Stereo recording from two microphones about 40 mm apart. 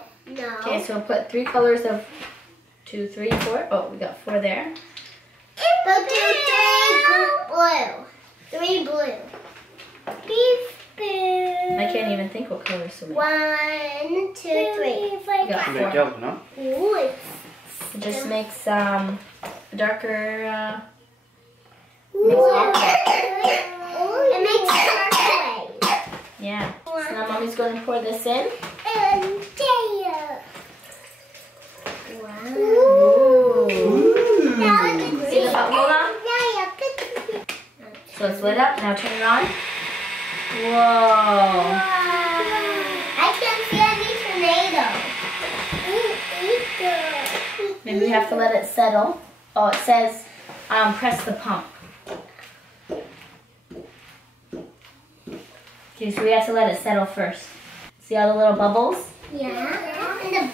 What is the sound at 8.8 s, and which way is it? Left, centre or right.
Child singing, centre.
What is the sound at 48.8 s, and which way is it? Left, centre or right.
A woman's voice, left.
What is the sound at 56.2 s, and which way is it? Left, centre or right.
Speech, centre.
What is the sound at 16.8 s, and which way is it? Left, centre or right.
A child's voice, centre.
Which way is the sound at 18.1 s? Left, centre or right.
Centre.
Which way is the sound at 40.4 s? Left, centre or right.
Centre.